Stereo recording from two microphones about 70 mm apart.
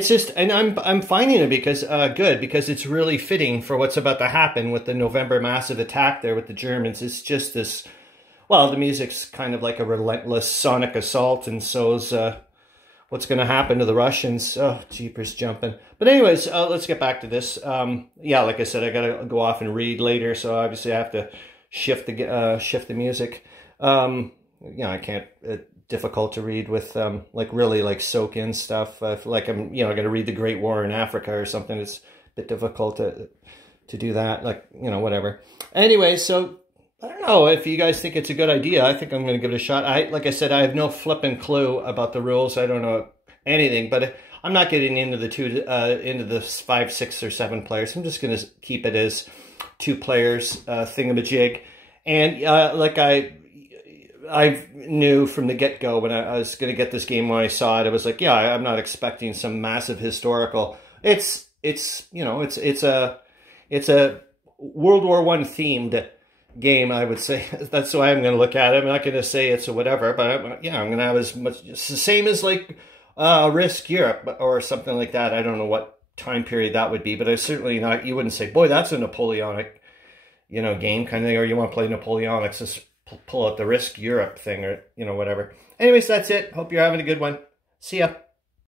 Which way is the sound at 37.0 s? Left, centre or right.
Right.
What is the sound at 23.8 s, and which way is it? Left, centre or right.
Speech, right.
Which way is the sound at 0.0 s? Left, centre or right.
Right.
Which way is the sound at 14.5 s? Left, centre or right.
Right.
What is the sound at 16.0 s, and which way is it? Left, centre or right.
Speech, right.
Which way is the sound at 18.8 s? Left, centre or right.
Right.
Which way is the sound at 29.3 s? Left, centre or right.
Right.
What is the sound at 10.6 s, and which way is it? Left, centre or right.
Speech, right.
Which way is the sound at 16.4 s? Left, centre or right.
Centre.